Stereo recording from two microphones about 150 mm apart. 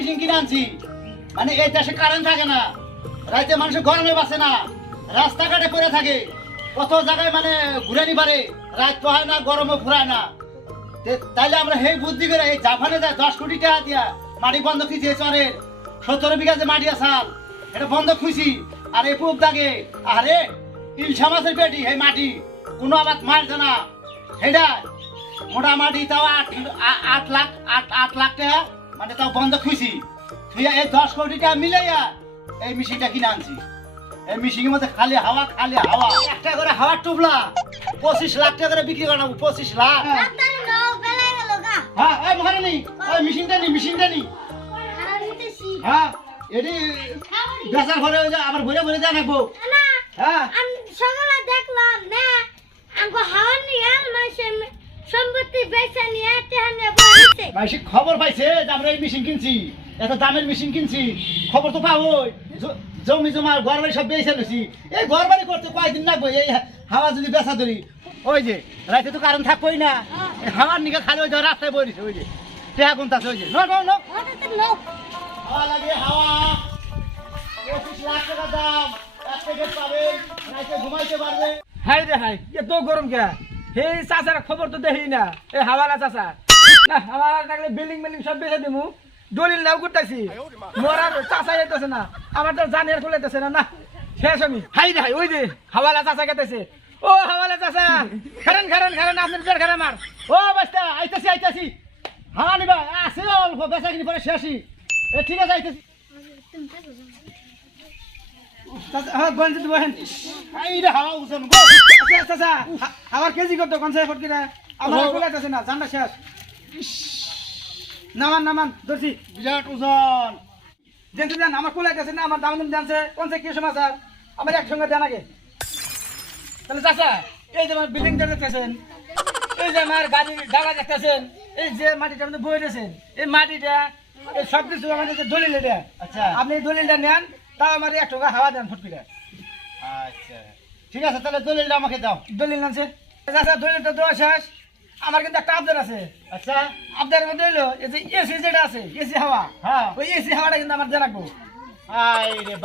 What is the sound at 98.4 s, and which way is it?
A man's voice, 15° right (ahead or behind).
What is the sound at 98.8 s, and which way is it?
A man's voice, centre (ahead or behind).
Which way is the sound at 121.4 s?
15° right (ahead or behind).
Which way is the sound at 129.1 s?
Centre (ahead or behind).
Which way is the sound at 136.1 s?
5° right (ahead or behind).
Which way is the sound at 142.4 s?
25° right (ahead or behind).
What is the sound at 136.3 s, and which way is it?
A man's voice, 25° right (ahead or behind).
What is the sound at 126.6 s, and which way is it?
Speech, 30° right (ahead or behind).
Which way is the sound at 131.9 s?
25° left (ahead or behind).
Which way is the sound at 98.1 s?
Centre (ahead or behind).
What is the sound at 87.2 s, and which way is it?
A man's voice, 10° right (ahead or behind).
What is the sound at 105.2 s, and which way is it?
A man's voice, 15° right (ahead or behind).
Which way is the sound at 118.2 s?
20° right (ahead or behind).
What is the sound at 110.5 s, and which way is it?
Speech, 5° right (ahead or behind).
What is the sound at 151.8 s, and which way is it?
A man's voice, centre (ahead or behind).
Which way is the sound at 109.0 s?
25° right (ahead or behind).